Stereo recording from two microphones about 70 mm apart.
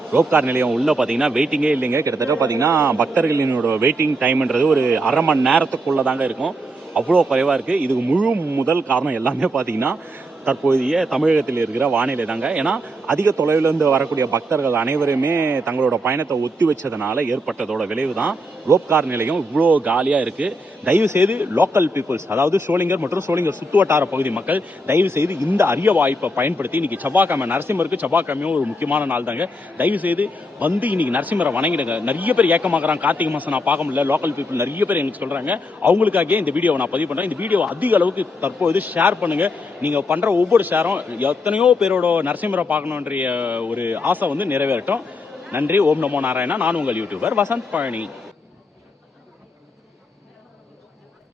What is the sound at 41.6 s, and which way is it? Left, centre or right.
Speech, centre.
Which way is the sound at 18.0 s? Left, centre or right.
Right.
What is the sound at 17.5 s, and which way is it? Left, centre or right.
Speech, centre.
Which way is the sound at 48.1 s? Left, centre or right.
Centre.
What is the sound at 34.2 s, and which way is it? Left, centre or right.
A man's voice, right.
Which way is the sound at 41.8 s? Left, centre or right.
Right.